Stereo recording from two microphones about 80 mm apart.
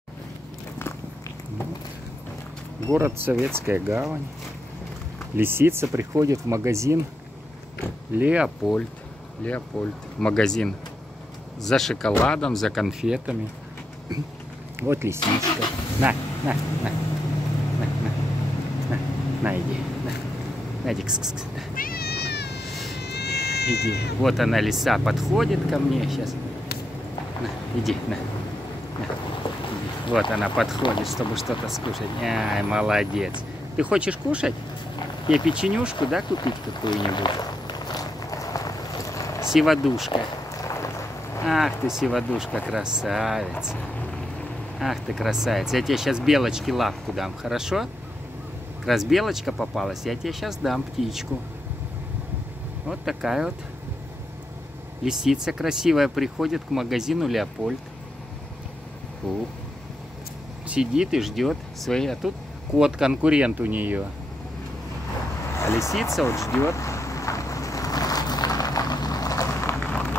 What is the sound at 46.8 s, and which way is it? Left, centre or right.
Speech, centre.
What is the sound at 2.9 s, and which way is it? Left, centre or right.
Speech, right.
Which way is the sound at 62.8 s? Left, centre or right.
Centre.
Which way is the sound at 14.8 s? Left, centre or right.
Right.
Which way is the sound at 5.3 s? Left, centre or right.
Right.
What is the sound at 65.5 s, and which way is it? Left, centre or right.
Vehicle, left.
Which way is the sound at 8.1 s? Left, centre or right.
Centre.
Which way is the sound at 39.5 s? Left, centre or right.
Centre.